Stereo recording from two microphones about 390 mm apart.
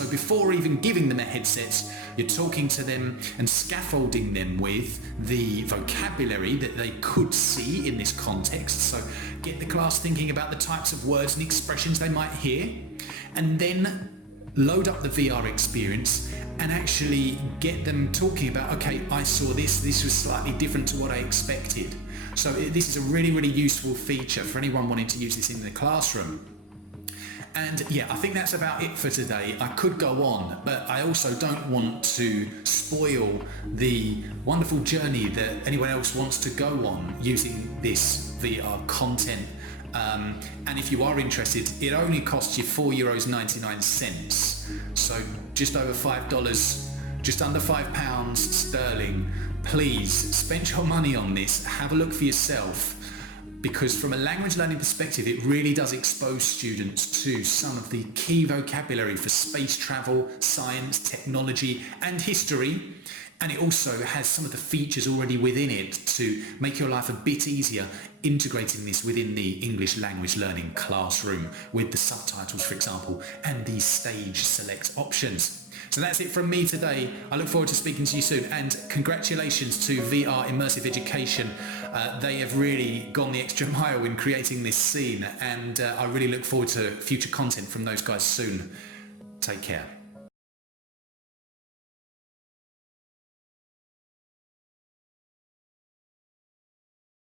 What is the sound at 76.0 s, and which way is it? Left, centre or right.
Speech, right.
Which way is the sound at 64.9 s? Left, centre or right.
Right.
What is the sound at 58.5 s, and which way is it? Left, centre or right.
Speech, right.